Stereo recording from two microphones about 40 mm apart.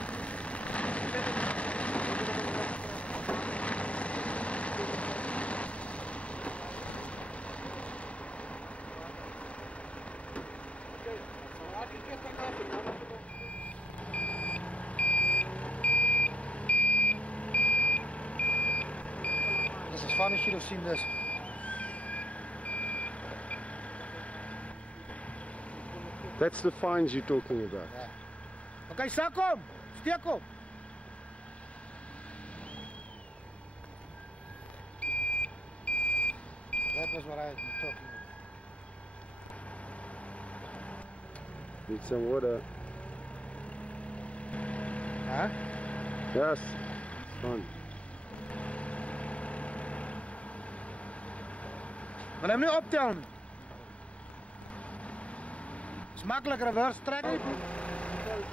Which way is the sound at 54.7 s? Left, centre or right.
Left.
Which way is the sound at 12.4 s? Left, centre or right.
Left.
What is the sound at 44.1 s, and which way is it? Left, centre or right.
Vehicle, left.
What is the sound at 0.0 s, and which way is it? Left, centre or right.
Vehicle, left.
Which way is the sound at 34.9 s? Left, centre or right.
Left.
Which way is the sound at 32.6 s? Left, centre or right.
Left.